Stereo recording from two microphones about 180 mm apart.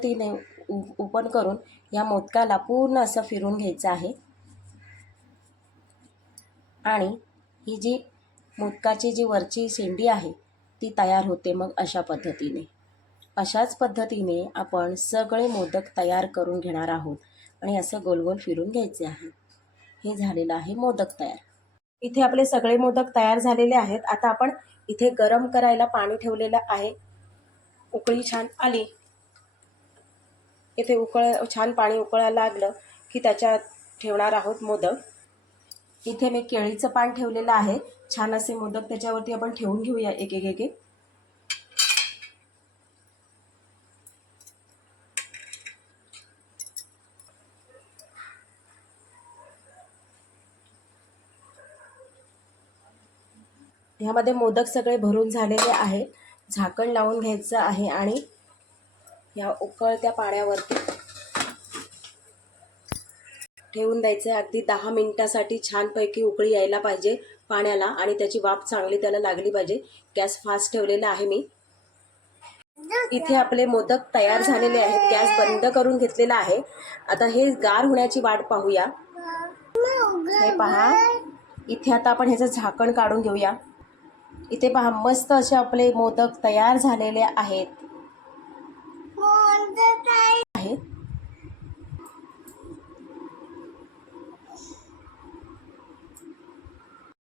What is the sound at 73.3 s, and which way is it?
A woman's voice, 20° left (ahead or behind).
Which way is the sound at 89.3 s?
40° right (ahead or behind).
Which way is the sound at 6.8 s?
20° left (ahead or behind).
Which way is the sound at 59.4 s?
25° left (ahead or behind).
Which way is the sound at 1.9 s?
20° left (ahead or behind).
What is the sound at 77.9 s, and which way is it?
A woman's voice, 20° left (ahead or behind).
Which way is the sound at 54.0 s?
15° left (ahead or behind).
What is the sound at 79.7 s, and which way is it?
Child singing, centre (ahead or behind).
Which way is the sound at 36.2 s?
15° left (ahead or behind).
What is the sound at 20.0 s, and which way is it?
Speech, 25° left (ahead or behind).